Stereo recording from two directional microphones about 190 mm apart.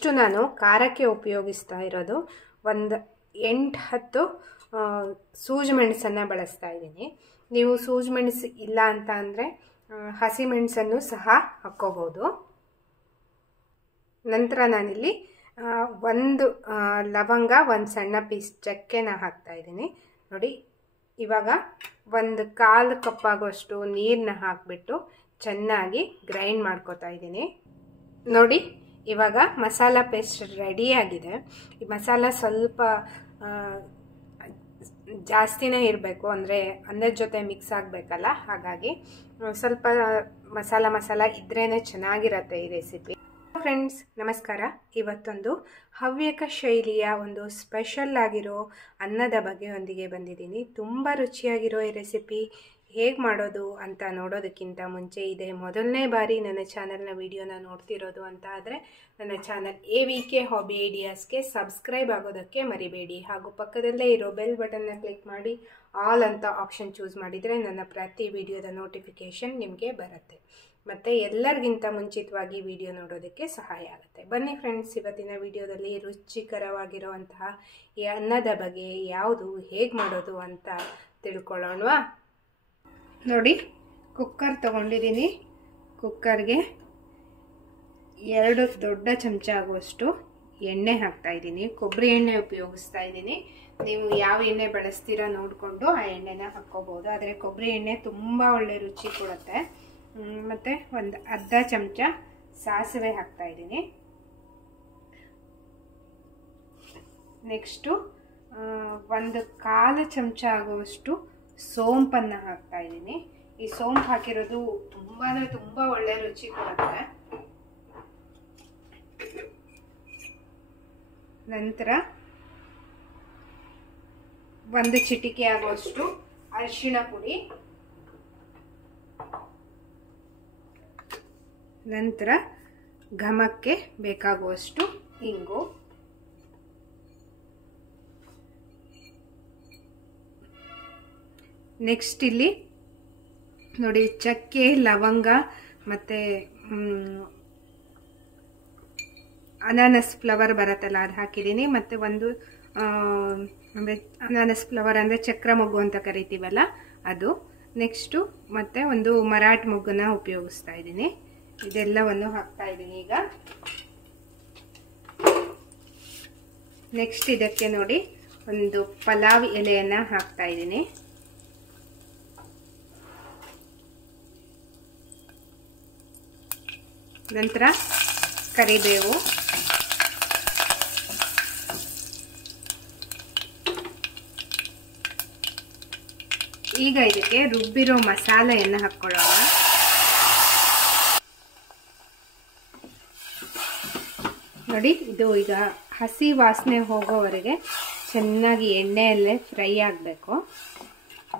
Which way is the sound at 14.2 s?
20° left (ahead or behind).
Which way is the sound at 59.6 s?
30° left (ahead or behind).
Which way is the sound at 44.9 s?
Centre (ahead or behind).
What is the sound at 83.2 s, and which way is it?
A woman's voice, 45° right (ahead or behind).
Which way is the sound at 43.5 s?
Centre (ahead or behind).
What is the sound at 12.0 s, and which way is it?
Speech, centre (ahead or behind).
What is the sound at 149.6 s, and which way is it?
Speech, 50° right (ahead or behind).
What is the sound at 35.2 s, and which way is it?
A woman's voice, 30° left (ahead or behind).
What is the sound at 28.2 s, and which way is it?
A woman's voice, 25° left (ahead or behind).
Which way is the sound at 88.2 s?
40° right (ahead or behind).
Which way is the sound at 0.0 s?
20° left (ahead or behind).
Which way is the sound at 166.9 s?
45° right (ahead or behind).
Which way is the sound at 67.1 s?
20° left (ahead or behind).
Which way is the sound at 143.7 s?
50° right (ahead or behind).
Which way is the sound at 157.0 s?
55° right (ahead or behind).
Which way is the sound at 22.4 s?
10° left (ahead or behind).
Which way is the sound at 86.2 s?
45° right (ahead or behind).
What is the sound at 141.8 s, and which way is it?
Speech, 50° right (ahead or behind).